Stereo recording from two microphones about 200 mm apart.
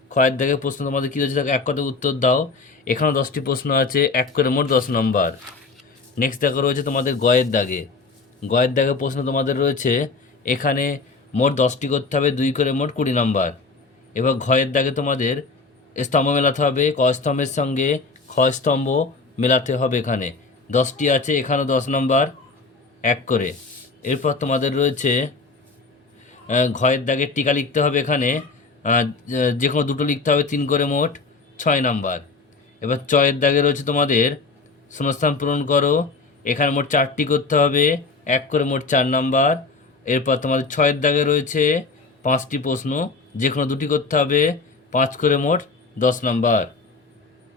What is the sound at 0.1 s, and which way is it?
Speech, 40° left (ahead or behind).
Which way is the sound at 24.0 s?
40° left (ahead or behind).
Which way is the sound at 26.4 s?
40° left (ahead or behind).